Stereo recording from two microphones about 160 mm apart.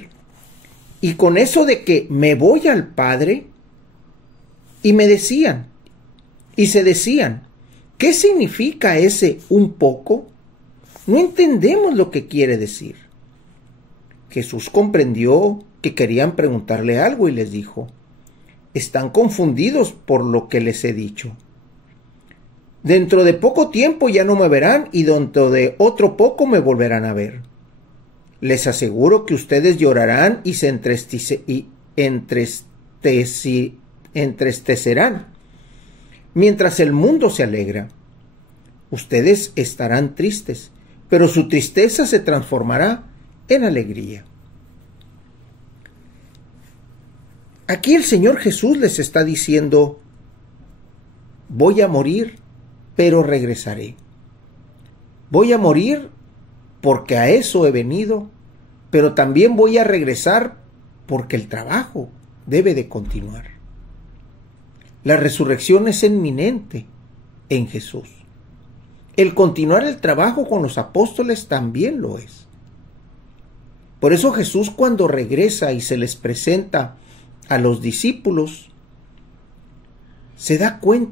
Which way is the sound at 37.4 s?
65° left (ahead or behind).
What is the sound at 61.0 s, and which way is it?
Speech, 45° left (ahead or behind).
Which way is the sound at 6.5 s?
45° left (ahead or behind).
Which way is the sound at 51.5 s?
50° left (ahead or behind).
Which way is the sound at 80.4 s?
45° left (ahead or behind).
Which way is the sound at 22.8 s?
50° left (ahead or behind).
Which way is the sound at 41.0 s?
50° left (ahead or behind).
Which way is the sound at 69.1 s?
40° left (ahead or behind).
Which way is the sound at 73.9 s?
45° left (ahead or behind).